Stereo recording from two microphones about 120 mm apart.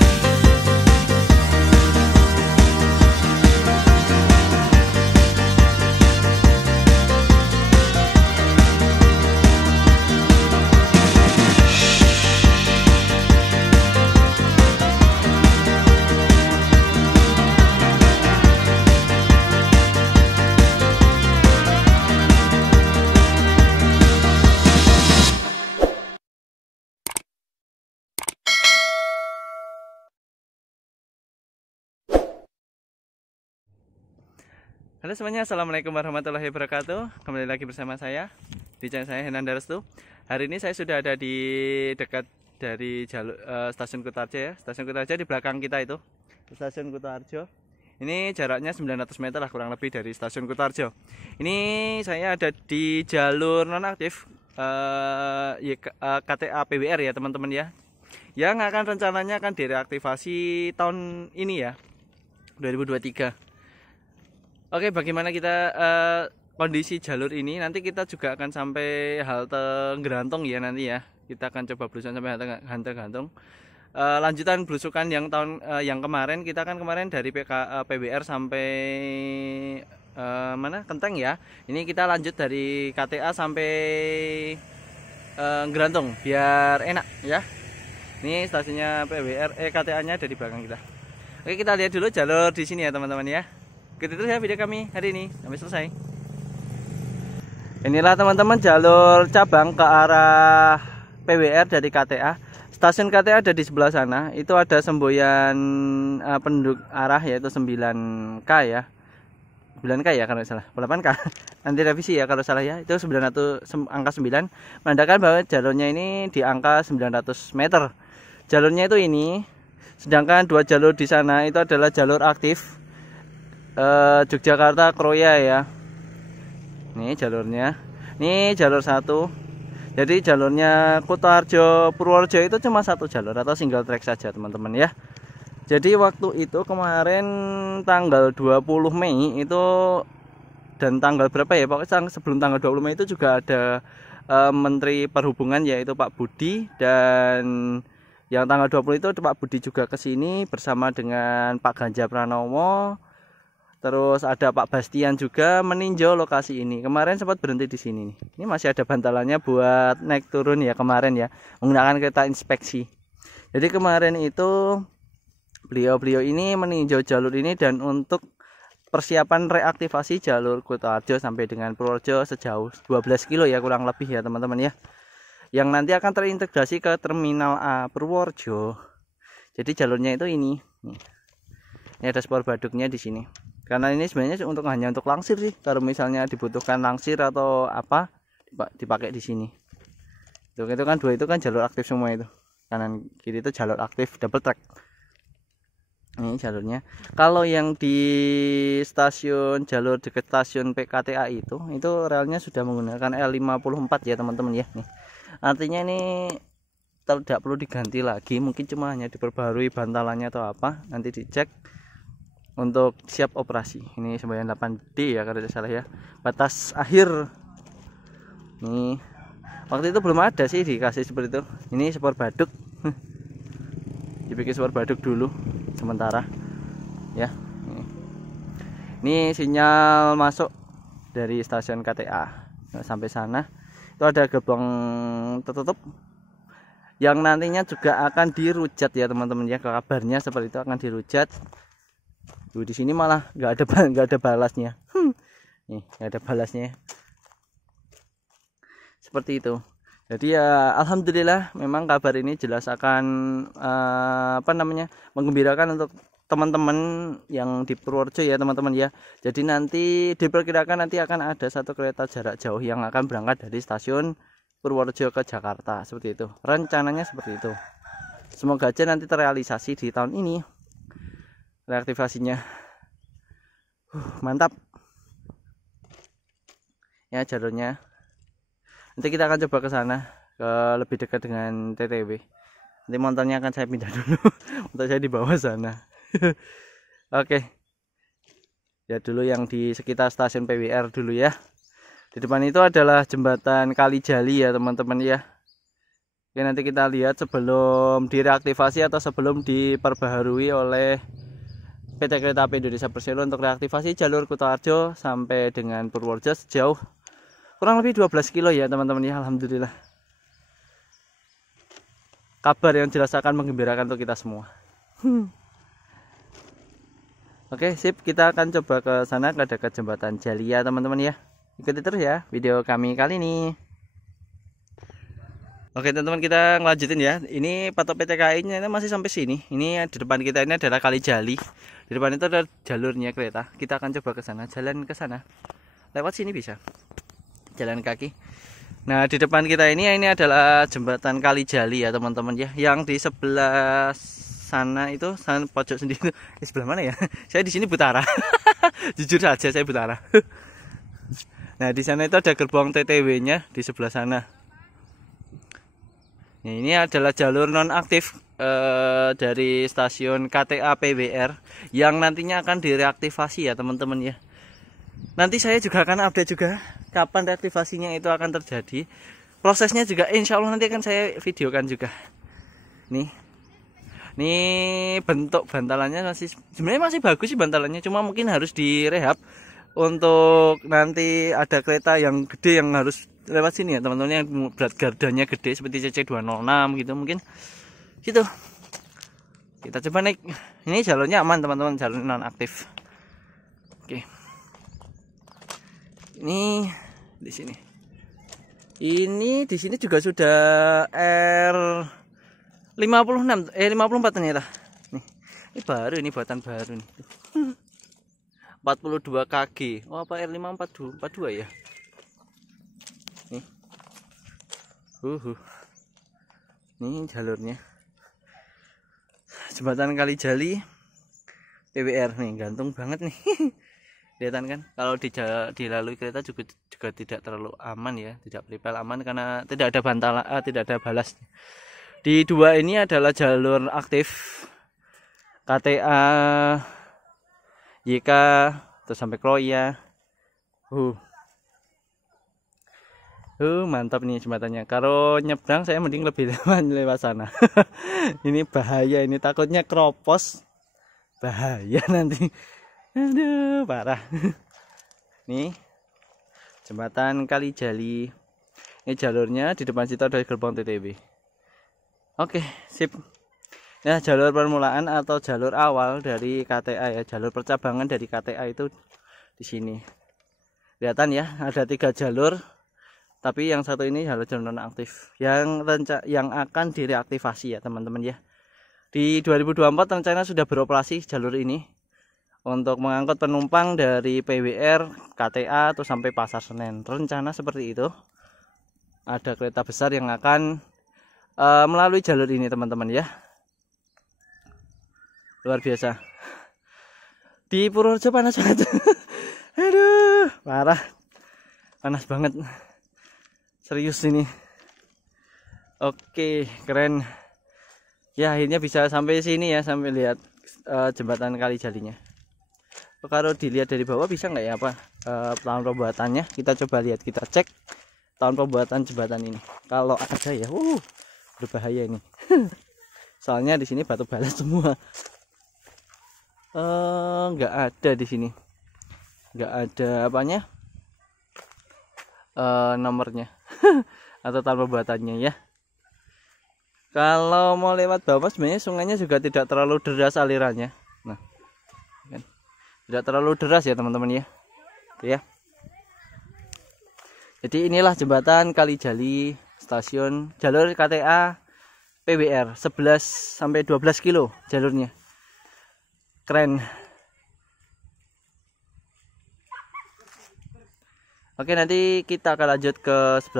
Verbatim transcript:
Halo semuanya, assalamualaikum warahmatullahi wabarakatuh. Kembali lagi bersama saya di channel saya Henanda Restu. Hari ini saya sudah ada di dekat dari jalur uh, stasiun Kutoarjo ya. Stasiun Kutoarjo di belakang kita itu. Stasiun Kutoarjo. Ini jaraknya sembilan ratus meter lah kurang lebih dari stasiun Kutoarjo. Ini saya ada di jalur nonaktif uh, K T A P W R ya teman-teman ya. Yang akan rencananya akan direaktivasi tahun ini ya, dua ribu dua puluh tiga. Oke, bagaimana kita uh, kondisi jalur ini? Nanti kita juga akan sampai halte Grantong ya nanti ya. Kita akan coba belusukan sampai halte, halte Grantong. Uh, lanjutan belusukan yang tahun uh, yang kemarin, kita kan kemarin dari P K, uh, P W R sampai uh, mana? Kenteng ya. Ini kita lanjut dari K T A sampai uh, Grantong biar enak ya. Ini stasiunnya P W R, eh K T A-nya ada di belakang kita. Oke, kita lihat dulu jalur di sini ya teman-teman ya. Ikuti terus ya video kami hari ini sampai selesai. Inilah teman-teman jalur cabang ke arah P W R dari K T A. Stasiun K T A ada di sebelah sana. Itu ada semboyan uh, penduduk arah yaitu sembilan K ya. sembilan K ya kalau salah. delapan K. Nanti revisi ya kalau salah ya. Itu sembilan ratus angka sembilan. Menandakan bahwa jalurnya ini di angka sembilan ratus meter. Jalurnya itu ini. Sedangkan dua jalur di sana itu adalah jalur aktif. Uh, Yogyakarta Kroya ya. Ini jalurnya. Ini jalur satu. Jadi jalurnya Kutoarjo Purworejo itu cuma satu jalur atau single track saja teman-teman ya. Jadi waktu itu kemarin tanggal dua puluh Mei itu dan tanggal berapa ya pokoknya sebelum tanggal dua puluh Mei itu juga ada uh, Menteri Perhubungan yaitu Pak Budi, dan yang tanggal dua puluh itu Pak Budi juga ke sini bersama dengan Pak Ganjar Pranowo. Terus ada Pak Bastian juga meninjau lokasi ini. Kemarin sempat berhenti di sini nih. Ini masih ada bantalannya buat naik turun ya kemarin ya, menggunakan kereta inspeksi. Jadi kemarin itu beliau-beliau ini meninjau jalur ini dan untuk persiapan reaktivasi jalur Kutoarjo sampai dengan Purworejo sejauh dua belas kilo ya kurang lebih ya teman-teman ya. Yang nanti akan terintegrasi ke Terminal A Purworejo. Jadi jalurnya itu ini. Nih. Ini ada spor baduknya di sini. Karena ini sebenarnya untuk hanya untuk langsir sih. Kalau misalnya dibutuhkan langsir atau apa dipakai di sini. Itu, itu kan dua itu kan jalur aktif semua itu. Kanan kiri itu jalur aktif double track. Ini jalurnya. Kalau yang di stasiun jalur dekat stasiun P K T A itu, itu relnya sudah menggunakan L lima puluh empat ya teman-teman ya. Nih. Artinya ini tidak perlu diganti lagi. Mungkin cuma hanya diperbarui bantalannya atau apa. Nanti dicek. Untuk siap operasi. Ini semboyan delapan D ya kalau tidak salah ya. Batas akhir. Nih. Waktu itu belum ada sih dikasih seperti itu. Ini spor baduk. Dibikin spor baduk dulu sementara. Ya. Nih. Ini sinyal masuk dari stasiun K T A. Nah, sampai sana itu ada gerbang tertutup. Yang nantinya juga akan dirujat ya teman-teman ya. Kabarnya seperti itu akan dirujat. Tuh di sini malah nggak ada nggak ada balasnya. Hmm. Nih nggak ada balasnya. Seperti itu. Jadi ya alhamdulillah memang kabar ini jelas akan uh, apa namanya menggembirakan untuk teman-teman yang di Purworejo ya teman-teman ya. Jadi nanti diperkirakan nanti akan ada satu kereta jarak jauh yang akan berangkat dari stasiun Purworejo ke Jakarta seperti itu. Rencananya seperti itu. Semoga aja nanti terrealisasi di tahun ini. Reaktivasinya uh, mantap ya jalurnya. Nanti kita akan coba ke sana ke lebih dekat dengan T T W. Nanti motornya akan saya pindah dulu untuk saya di bawah sana. Oke, Ya dulu yang di sekitar stasiun P W R dulu ya. Di depan itu adalah jembatan Kali Jali ya teman-teman ya. Oke, nanti kita lihat sebelum direaktivasi atau sebelum diperbaharui oleh P T Kereta Api Indonesia Persero untuk reaktivasi jalur Kutoarjo sampai dengan Purworejo sejauh kurang lebih dua belas kilo ya teman-teman ya. Alhamdulillah. Kabar yang jelas akan menggembirakan untuk kita semua. Hmm. Oke, sip, kita akan coba ke sana ke dekat jembatan Jali ya teman-teman ya. Ikuti terus ya video kami kali ini. Oke teman-teman, kita ngelanjutin ya. Ini patok P T K I nya masih sampai sini. Ini di depan kita ini adalah Kali Jali. Di depan itu ada jalurnya kereta. Kita akan coba ke sana, jalan ke sana. Lewat sini bisa. Jalan kaki. Nah, di depan kita ini ini adalah jembatan Kali Jali ya teman-teman ya. Yang di sebelah sana itu, sana pojok sendiri. Di sebelah mana ya? Saya di sini Butara. Jujur saja saya Butara. Nah, di sana itu ada gerbong T T W-nya di sebelah sana. Nah, ini adalah jalur nonaktif eh, dari stasiun K T A P W R yang nantinya akan direaktivasi ya teman-teman ya. Nanti saya juga akan update juga kapan reaktivasinya itu akan terjadi. Prosesnya juga insya Allah nanti akan saya videokan juga. Nih. Nih bentuk bantalannya masih sebenarnya masih bagus sih bantalannya, cuma mungkin harus direhab untuk nanti ada kereta yang gede yang harus lewat sini ya teman-teman, yang berat gardanya gede seperti C C dua nol enam gitu mungkin gitu. Kita coba naik. Ini jalurnya aman teman-teman, jalur non aktif. Oke. Ini di sini. Ini di sini juga sudah R lima puluh enam eh lima puluh empat ternyata. Nih. Ini baru, ini buatan baru nih. empat puluh dua kaki. Oh, apa R lima empat dua ya? Nih. Uh. Ini jalurnya. Jembatan Kali Jali P W R nih, gantung banget nih. Kelihatan kan? Kalau di dilalui kereta juga juga tidak terlalu aman ya, tidak prepel aman karena tidak ada bantalan, ah, tidak ada balas. Di dua ini adalah jalur aktif K T A, Y K, terus sampai Kroya. Uh. Uh, mantap nih jembatannya. Kalau nyebrang saya mending lebih lewat lewat sana. Ini bahaya, ini takutnya keropos. Bahaya nanti. Aduh, parah. Nih. Jembatan Kali Jali. Ini jalurnya, di depan situ ada gerbong T T W. Oke, sip. Nah, jalur permulaan atau jalur awal dari K T A ya, jalur percabangan dari K T A itu di sini. Kelihatan ya, ada tiga jalur. Tapi yang satu ini jalur non aktif yang renca yang akan direaktivasi ya teman-teman ya. Di dua ribu dua puluh empat rencana sudah beroperasi jalur ini untuk mengangkut penumpang dari P W R, K T A atau sampai Pasar Senen. Rencana seperti itu. Ada kereta besar yang akan uh, melalui jalur ini teman-teman ya. Luar biasa. Di Purworejo panas banget. Aduh, parah. Panas banget. Serius ini. Oke, keren. Ya, akhirnya bisa sampai sini ya, sampai lihat uh, jembatan Kali Jalinya. Kalau dilihat dari bawah bisa nggak ya apa uh, tahun pembuatannya? Kita coba lihat, kita cek tahun pembuatan jembatan ini. Kalau ada ya, uh, berbahaya ini. Soalnya di sini batu bara semua. Uh, nggak ada di sini. Nggak ada apanya? Uh, nomornya atau tahun pembuatannya ya. Kalau mau lewat bawah sebenarnya sungainya juga tidak terlalu deras alirannya. Nah, kan? Tidak terlalu deras ya teman-teman ya. Ya. Jadi inilah jembatan Kali Jali stasiun jalur K T A P W R sebelas sampai dua belas kilo jalurnya. Keren. Oke, nanti kita akan lanjut ke sebelah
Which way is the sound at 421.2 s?
25° right (ahead or behind).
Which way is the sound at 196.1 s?
30° left (ahead or behind).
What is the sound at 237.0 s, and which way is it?
Speech, 15° left (ahead or behind).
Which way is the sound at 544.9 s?
5° left (ahead or behind).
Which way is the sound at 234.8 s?
20° left (ahead or behind).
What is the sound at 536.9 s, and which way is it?
Speech, centre (ahead or behind).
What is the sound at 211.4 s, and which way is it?
Speech, 15° left (ahead or behind).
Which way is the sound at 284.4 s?
15° left (ahead or behind).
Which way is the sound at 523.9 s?
45° left (ahead or behind).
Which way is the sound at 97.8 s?
15° left (ahead or behind).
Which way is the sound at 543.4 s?
25° left (ahead or behind).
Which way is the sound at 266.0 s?
30° left (ahead or behind).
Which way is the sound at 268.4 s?
25° left (ahead or behind).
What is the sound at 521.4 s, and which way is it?
Speech, 50° left (ahead or behind).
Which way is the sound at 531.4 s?
15° left (ahead or behind).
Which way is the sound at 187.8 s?
20° left (ahead or behind).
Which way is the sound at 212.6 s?
15° left (ahead or behind).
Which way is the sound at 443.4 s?
20° left (ahead or behind).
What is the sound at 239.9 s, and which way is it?
Speech, 20° left (ahead or behind).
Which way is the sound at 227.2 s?
25° left (ahead or behind).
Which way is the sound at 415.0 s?
15° right (ahead or behind).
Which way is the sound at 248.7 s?
5° left (ahead or behind).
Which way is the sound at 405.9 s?
15° right (ahead or behind).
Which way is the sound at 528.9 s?
40° left (ahead or behind).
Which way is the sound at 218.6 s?
15° left (ahead or behind).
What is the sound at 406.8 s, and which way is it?
Speech, 15° left (ahead or behind).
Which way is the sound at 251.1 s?
20° left (ahead or behind).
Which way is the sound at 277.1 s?
15° left (ahead or behind).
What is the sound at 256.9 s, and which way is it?
Speech, 20° left (ahead or behind).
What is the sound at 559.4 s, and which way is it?
Dog, 15° right (ahead or behind).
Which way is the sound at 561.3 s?
15° left (ahead or behind).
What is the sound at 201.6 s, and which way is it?
Speech, 30° left (ahead or behind).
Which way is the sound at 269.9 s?
25° left (ahead or behind).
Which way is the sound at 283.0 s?
10° right (ahead or behind).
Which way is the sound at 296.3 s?
20° left (ahead or behind).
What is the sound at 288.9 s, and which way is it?
Speech, 25° left (ahead or behind).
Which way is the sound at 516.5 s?
35° left (ahead or behind).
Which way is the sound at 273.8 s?
20° left (ahead or behind).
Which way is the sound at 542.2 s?
5° left (ahead or behind).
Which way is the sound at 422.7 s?
10° right (ahead or behind).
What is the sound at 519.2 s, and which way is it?
Speech, 15° left (ahead or behind).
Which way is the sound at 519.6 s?
35° left (ahead or behind).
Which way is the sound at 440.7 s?
25° left (ahead or behind).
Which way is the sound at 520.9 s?
25° left (ahead or behind).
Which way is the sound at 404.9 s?
20° right (ahead or behind).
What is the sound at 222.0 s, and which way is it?
Speech, 20° left (ahead or behind).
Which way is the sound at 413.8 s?
5° left (ahead or behind).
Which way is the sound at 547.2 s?
15° left (ahead or behind).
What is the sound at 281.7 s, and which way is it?
Speech, 20° left (ahead or behind).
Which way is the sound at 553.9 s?
10° left (ahead or behind).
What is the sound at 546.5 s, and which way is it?
Clapping, 15° left (ahead or behind).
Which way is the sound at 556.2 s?
15° left (ahead or behind).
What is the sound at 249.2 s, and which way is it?
Speech, 15° left (ahead or behind).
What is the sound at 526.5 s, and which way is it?
Speech, 40° left (ahead or behind).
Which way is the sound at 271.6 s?
20° left (ahead or behind).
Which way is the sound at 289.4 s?
15° left (ahead or behind).